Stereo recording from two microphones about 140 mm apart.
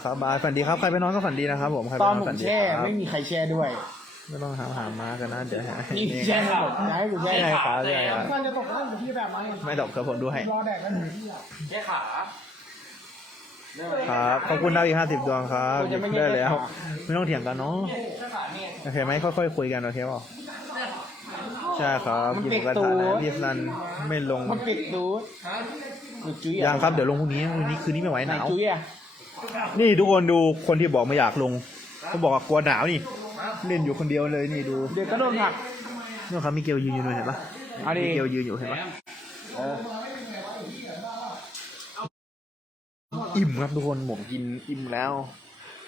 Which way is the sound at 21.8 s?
15° left (ahead or behind).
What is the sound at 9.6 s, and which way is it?
Speech, 5° left (ahead or behind).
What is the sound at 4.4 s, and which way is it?
A man's voice, 10° left (ahead or behind).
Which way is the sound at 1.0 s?
10° left (ahead or behind).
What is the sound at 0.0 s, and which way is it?
Speech, 20° left (ahead or behind).